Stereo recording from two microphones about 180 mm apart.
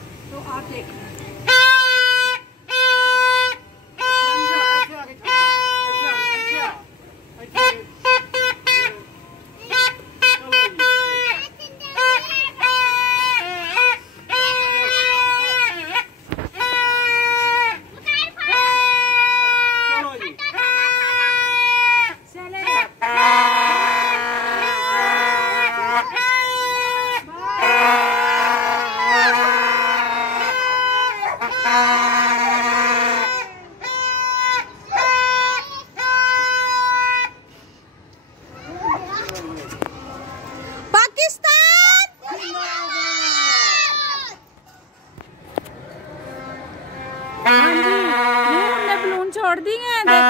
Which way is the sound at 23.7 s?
5° right (ahead or behind).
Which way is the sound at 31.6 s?
25° right (ahead or behind).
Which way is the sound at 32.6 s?
30° right (ahead or behind).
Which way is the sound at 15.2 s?
10° left (ahead or behind).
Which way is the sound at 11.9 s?
Centre (ahead or behind).